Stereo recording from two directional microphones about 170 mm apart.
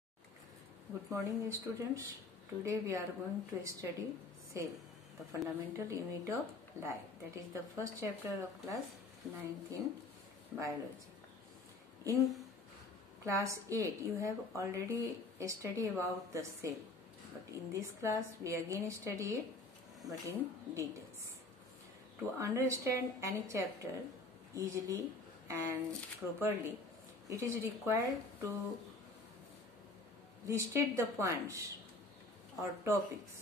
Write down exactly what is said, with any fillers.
Good morning students. Today we are going to study cell, the fundamental unit of life. That is the first chapter of class ninth in biology. In class eight you have already studied about the cell, but in this class we again study it but in details. To understand any chapter easily and properly, it is required to restate the points or topics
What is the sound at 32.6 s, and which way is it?
A woman's voice, 15° right (ahead or behind).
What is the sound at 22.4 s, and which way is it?
A woman's voice, 15° right (ahead or behind).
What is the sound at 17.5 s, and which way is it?
A woman's voice, 20° right (ahead or behind).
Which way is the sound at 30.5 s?
15° right (ahead or behind).